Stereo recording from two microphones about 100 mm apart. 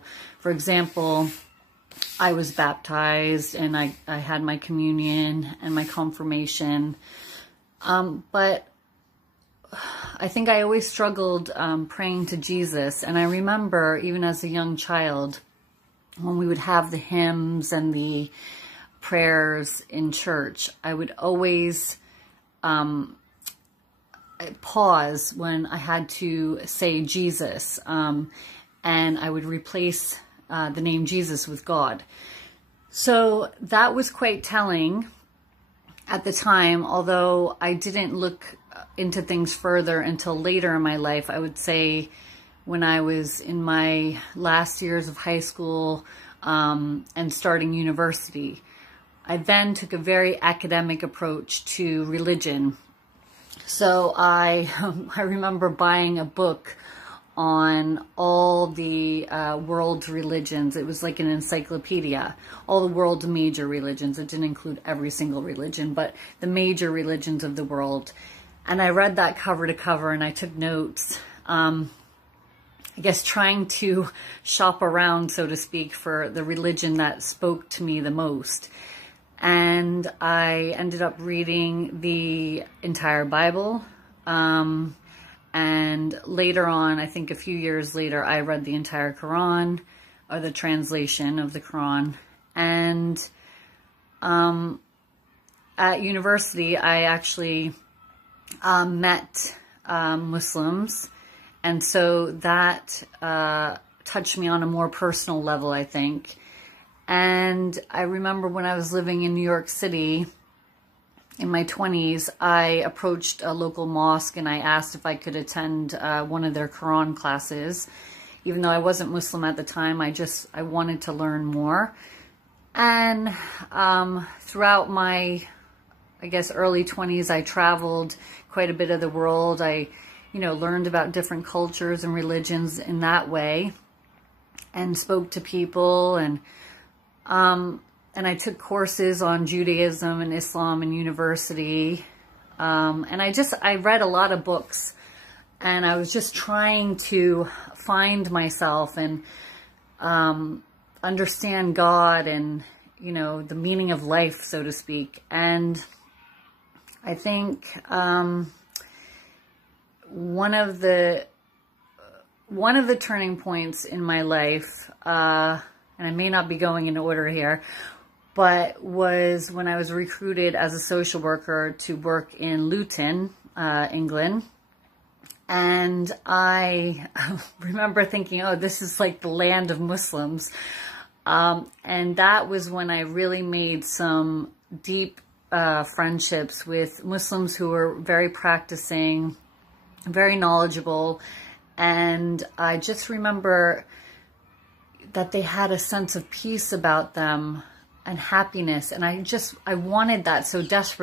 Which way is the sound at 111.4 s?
25° right (ahead or behind).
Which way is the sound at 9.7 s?
35° right (ahead or behind).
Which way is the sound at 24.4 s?
35° right (ahead or behind).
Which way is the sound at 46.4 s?
35° right (ahead or behind).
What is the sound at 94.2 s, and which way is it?
A woman's voice, 25° right (ahead or behind).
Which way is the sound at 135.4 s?
15° right (ahead or behind).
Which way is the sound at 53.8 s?
35° right (ahead or behind).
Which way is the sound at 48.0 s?
30° right (ahead or behind).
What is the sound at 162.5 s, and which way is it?
A woman's voice, 25° right (ahead or behind).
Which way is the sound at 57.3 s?
25° right (ahead or behind).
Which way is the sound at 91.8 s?
25° right (ahead or behind).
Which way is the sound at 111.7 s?
25° right (ahead or behind).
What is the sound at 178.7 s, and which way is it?
A woman's voice, 30° right (ahead or behind).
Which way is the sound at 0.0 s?
35° right (ahead or behind).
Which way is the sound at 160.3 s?
30° right (ahead or behind).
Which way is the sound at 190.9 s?
35° right (ahead or behind).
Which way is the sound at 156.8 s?
30° right (ahead or behind).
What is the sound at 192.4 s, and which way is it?
A woman's voice, 30° right (ahead or behind).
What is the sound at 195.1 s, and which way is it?
A woman's voice, 35° right (ahead or behind).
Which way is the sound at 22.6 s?
35° right (ahead or behind).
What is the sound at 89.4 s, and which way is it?
Speech, 25° right (ahead or behind).